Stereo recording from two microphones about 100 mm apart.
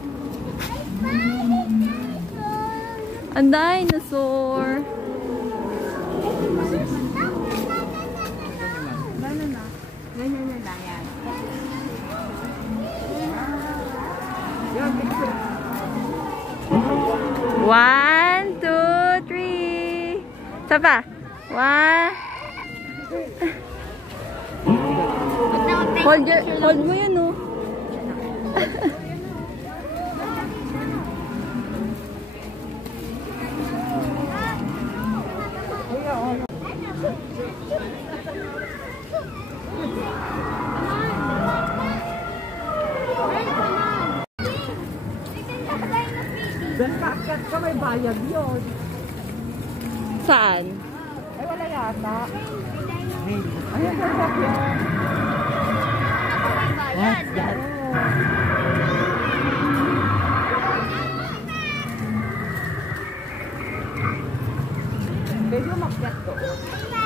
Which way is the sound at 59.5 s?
10° left (ahead or behind).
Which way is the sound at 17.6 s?
5° left (ahead or behind).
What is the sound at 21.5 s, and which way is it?
Speech, 15° right (ahead or behind).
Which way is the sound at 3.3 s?
5° right (ahead or behind).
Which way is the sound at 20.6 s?
Centre (ahead or behind).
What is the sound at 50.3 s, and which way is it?
Speech, 60° right (ahead or behind).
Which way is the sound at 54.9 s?
5° left (ahead or behind).